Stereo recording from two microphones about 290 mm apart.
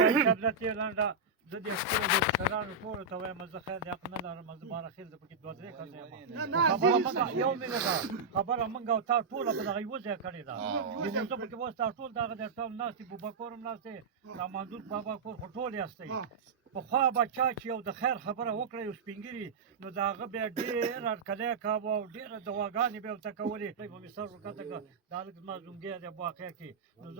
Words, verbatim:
دادی خود قرار کور تو و مزخرف یقینا دارم از بارخیل دپکی دوازده کسی ما. خبر من یوم میگه خبر من گاو تار طول به دقیق وجه کردی دا. یه تو بکی واس تار طول داغ در طول ناستی بابا کورم ناستی نامادود بابا کور خطولی هستی. بخواه بچه چی او دخیر خبره وکړی او سپینګری نو داغه به ډیر کله کاوه ډیر دواګانی به تکولی په مصر وکړه دا لږ ما زونګه د واقعیا کې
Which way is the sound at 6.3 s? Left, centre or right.
Right.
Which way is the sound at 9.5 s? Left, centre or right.
Right.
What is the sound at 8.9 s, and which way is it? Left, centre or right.
Speech, right.